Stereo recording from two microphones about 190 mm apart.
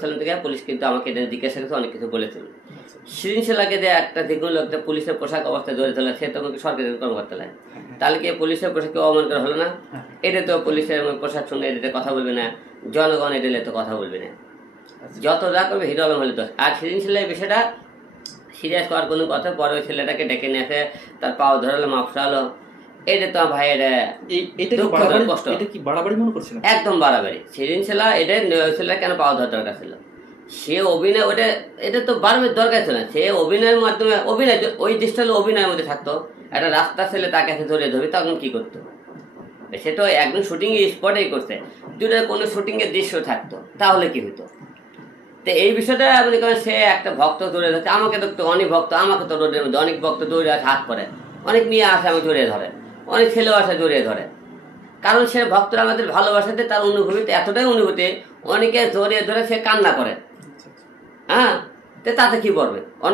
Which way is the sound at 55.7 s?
10° left (ahead or behind).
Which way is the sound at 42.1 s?
15° left (ahead or behind).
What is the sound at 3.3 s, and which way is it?
Speech, 10° left (ahead or behind).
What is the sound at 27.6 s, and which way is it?
Speech, 15° left (ahead or behind).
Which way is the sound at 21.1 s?
10° left (ahead or behind).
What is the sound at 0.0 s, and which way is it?
Speech, 10° left (ahead or behind).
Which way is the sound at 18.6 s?
10° left (ahead or behind).